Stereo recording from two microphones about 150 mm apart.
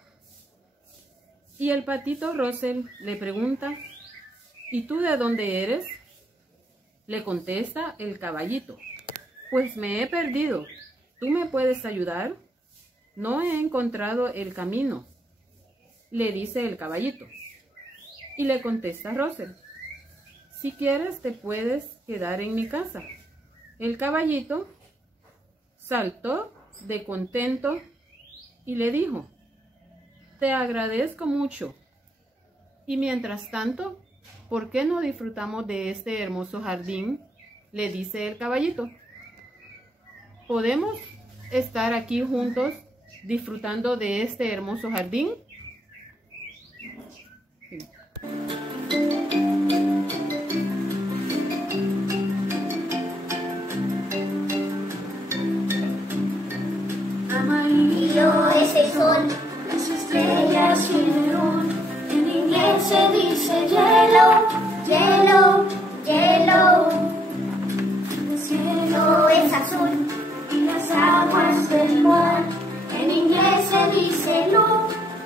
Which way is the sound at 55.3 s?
15° right (ahead or behind).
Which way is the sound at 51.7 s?
20° right (ahead or behind).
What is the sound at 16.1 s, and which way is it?
Speech, 10° right (ahead or behind).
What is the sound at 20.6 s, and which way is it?
A woman's voice, 10° right (ahead or behind).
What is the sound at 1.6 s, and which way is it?
Speech, 10° right (ahead or behind).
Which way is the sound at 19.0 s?
15° right (ahead or behind).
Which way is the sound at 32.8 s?
5° right (ahead or behind).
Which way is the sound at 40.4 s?
5° right (ahead or behind).